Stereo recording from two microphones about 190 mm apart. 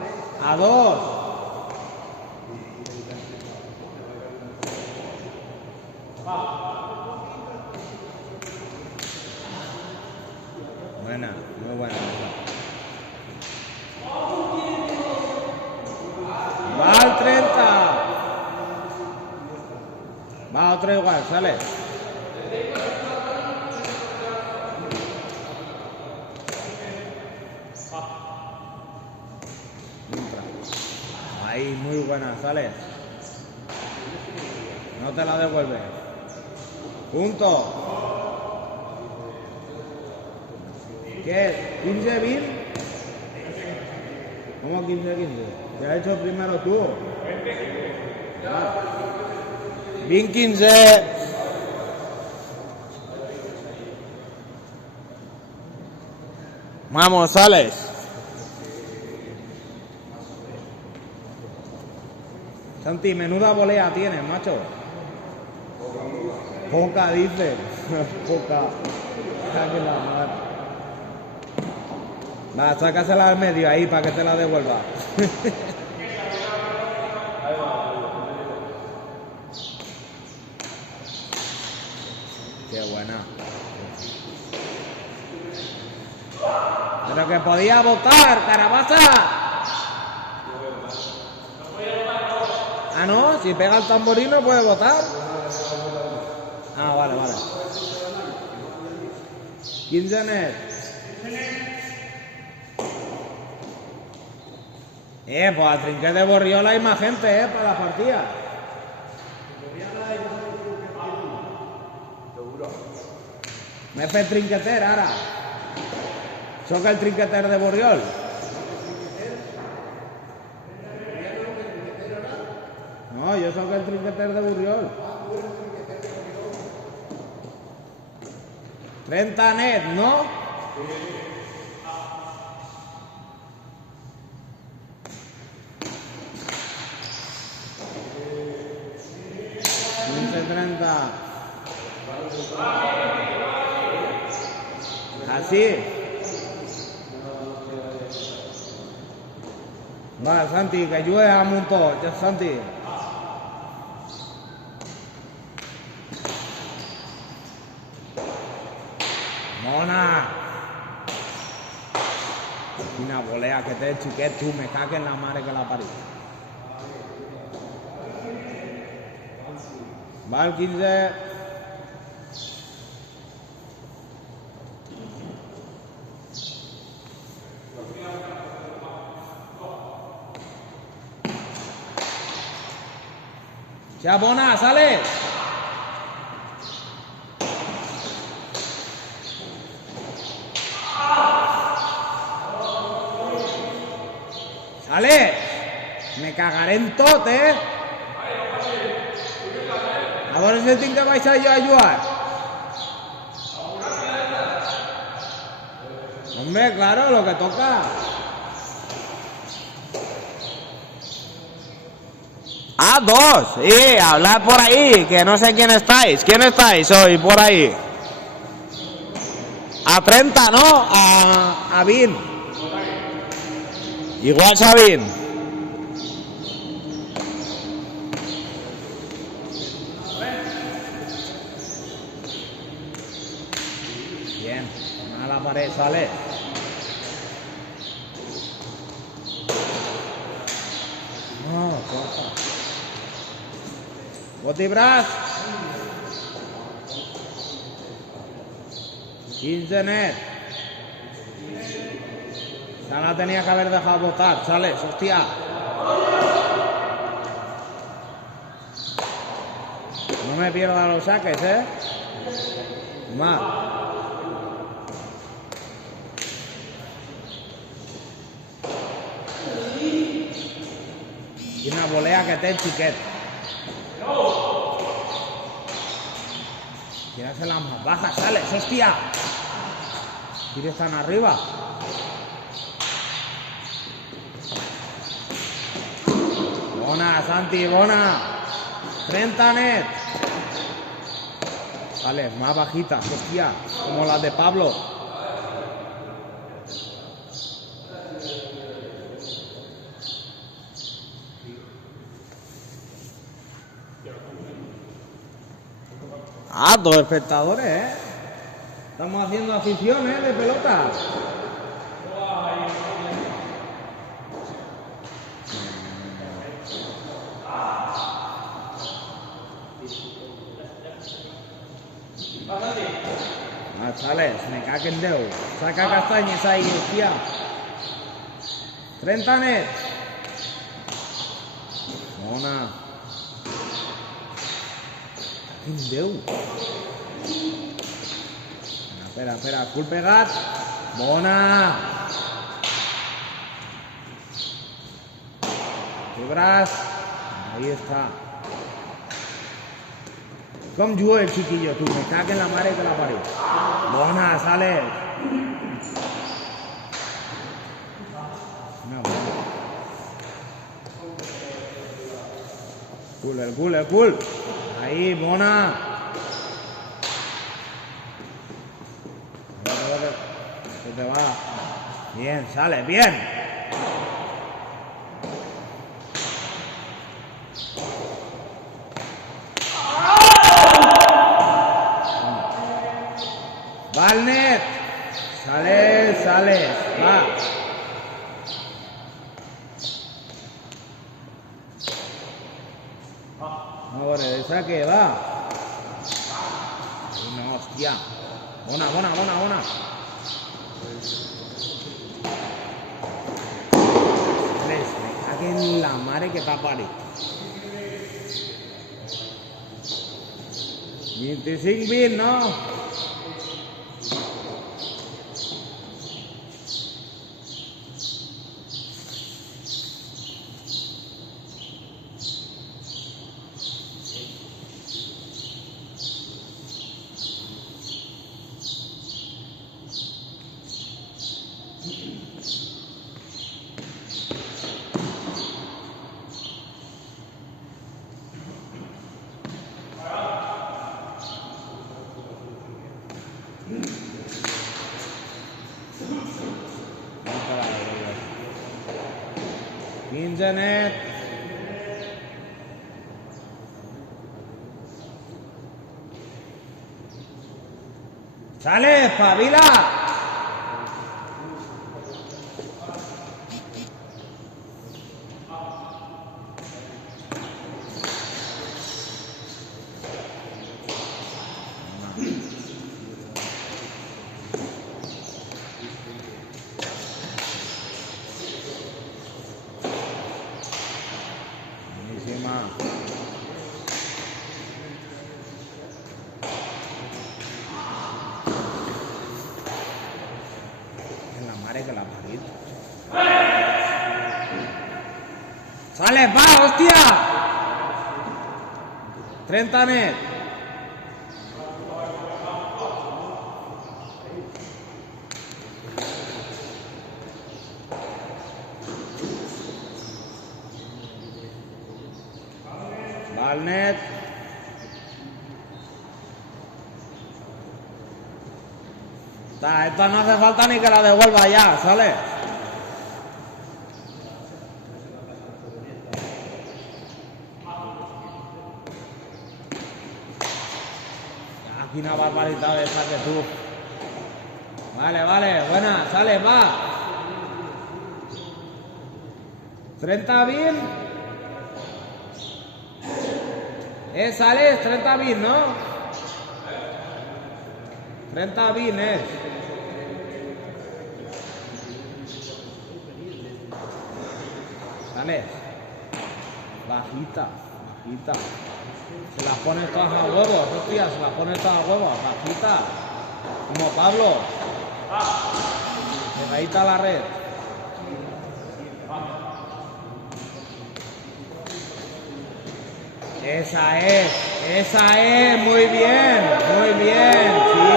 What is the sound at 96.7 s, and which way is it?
A man's voice, 60° left (ahead or behind).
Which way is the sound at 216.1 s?
10° right (ahead or behind).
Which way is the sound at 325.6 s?
60° left (ahead or behind).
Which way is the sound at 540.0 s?
60° left (ahead or behind).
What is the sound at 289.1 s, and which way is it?
Speech, 60° left (ahead or behind).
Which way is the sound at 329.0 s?
60° left (ahead or behind).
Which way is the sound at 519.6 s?
60° left (ahead or behind).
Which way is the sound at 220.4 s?
25° left (ahead or behind).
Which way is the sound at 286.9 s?
60° left (ahead or behind).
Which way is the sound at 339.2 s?
60° left (ahead or behind).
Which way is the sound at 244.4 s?
60° left (ahead or behind).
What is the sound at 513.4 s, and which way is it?
A man's voice, 60° left (ahead or behind).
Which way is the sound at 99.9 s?
60° left (ahead or behind).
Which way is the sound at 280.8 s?
60° left (ahead or behind).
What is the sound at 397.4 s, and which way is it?
Speech, 60° left (ahead or behind).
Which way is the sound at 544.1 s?
60° left (ahead or behind).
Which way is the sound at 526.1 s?
Centre (ahead or behind).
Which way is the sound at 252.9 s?
60° left (ahead or behind).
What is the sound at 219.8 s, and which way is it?
A man's voice, 5° left (ahead or behind).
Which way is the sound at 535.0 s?
65° left (ahead or behind).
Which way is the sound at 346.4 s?
60° left (ahead or behind).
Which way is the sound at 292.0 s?
60° left (ahead or behind).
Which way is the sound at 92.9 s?
60° left (ahead or behind).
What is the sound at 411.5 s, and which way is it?
Speech, 60° left (ahead or behind).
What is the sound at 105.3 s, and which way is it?
A man's voice, 60° left (ahead or behind).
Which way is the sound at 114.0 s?
65° left (ahead or behind).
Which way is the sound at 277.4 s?
60° left (ahead or behind).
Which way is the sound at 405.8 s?
60° left (ahead or behind).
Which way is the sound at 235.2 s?
60° left (ahead or behind).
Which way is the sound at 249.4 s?
60° left (ahead or behind).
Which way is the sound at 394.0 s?
60° left (ahead or behind).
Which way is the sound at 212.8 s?
10° left (ahead or behind).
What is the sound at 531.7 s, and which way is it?
A man's voice, 60° left (ahead or behind).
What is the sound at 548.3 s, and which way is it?
A man's voice, 60° left (ahead or behind).